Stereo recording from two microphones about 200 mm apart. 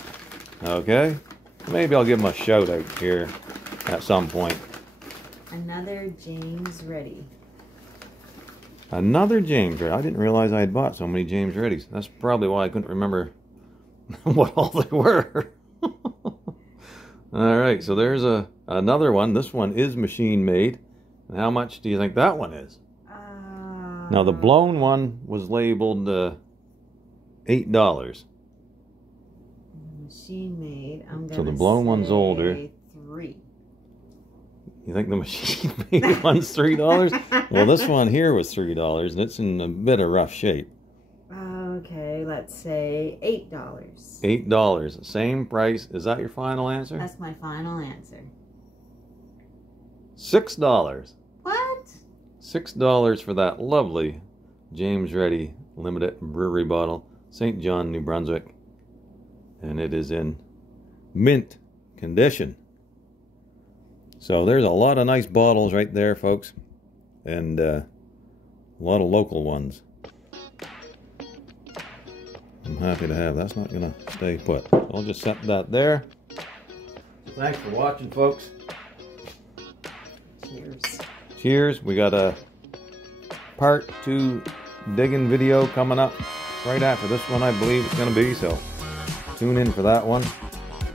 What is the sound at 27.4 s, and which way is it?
A man's voice, centre (ahead or behind).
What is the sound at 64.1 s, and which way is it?
Speech, 25° left (ahead or behind).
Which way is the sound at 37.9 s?
40° left (ahead or behind).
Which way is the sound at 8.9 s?
5° left (ahead or behind).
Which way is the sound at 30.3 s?
15° left (ahead or behind).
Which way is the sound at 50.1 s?
Centre (ahead or behind).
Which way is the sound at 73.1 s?
45° left (ahead or behind).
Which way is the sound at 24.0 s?
30° right (ahead or behind).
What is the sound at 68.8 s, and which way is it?
Speech, 40° left (ahead or behind).